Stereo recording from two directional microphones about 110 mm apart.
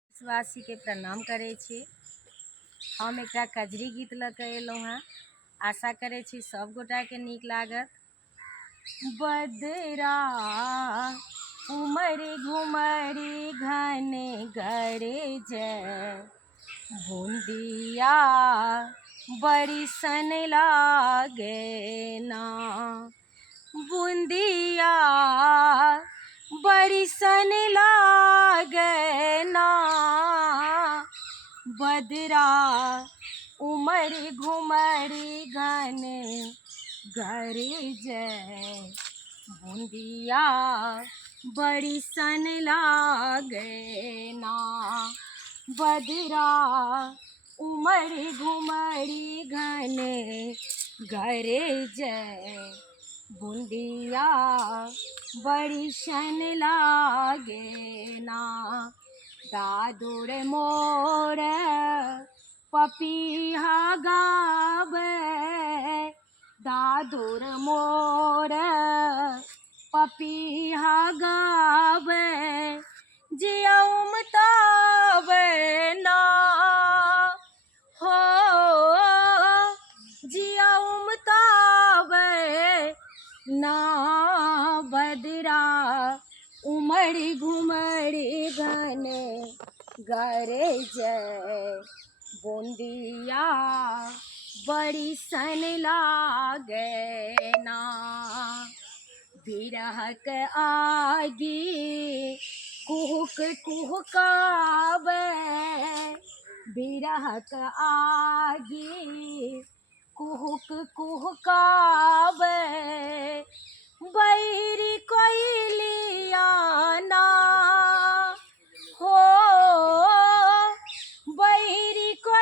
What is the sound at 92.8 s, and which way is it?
Female singing, 20° left (ahead or behind).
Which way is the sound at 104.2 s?
20° left (ahead or behind).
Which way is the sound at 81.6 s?
25° left (ahead or behind).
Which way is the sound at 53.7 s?
20° right (ahead or behind).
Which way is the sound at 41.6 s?
15° left (ahead or behind).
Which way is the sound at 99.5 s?
25° left (ahead or behind).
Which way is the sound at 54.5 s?
40° right (ahead or behind).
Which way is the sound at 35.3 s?
10° left (ahead or behind).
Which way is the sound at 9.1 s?
5° left (ahead or behind).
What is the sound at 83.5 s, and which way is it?
Female singing, 30° left (ahead or behind).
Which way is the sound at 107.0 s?
25° left (ahead or behind).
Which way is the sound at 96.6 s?
15° left (ahead or behind).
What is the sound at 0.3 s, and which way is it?
A woman's voice, 15° left (ahead or behind).